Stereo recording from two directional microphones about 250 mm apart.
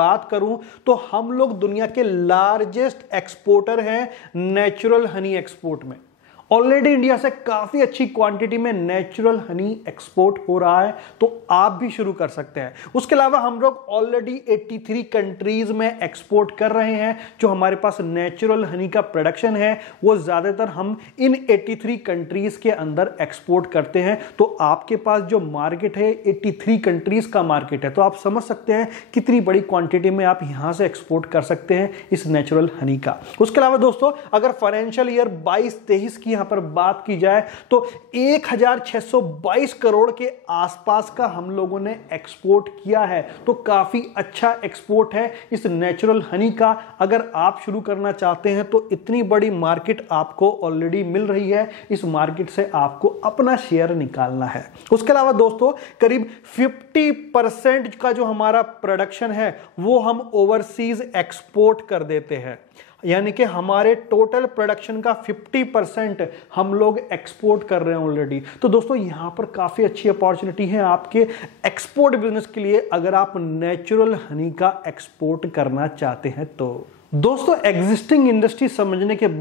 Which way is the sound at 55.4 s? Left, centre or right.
Left.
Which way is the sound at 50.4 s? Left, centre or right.
Left.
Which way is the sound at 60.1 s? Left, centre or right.
Left.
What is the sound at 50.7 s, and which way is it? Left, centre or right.
Speech, centre.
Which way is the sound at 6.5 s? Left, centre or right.
Centre.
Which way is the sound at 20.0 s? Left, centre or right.
Centre.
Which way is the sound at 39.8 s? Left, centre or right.
Centre.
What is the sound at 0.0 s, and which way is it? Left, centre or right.
Speech, centre.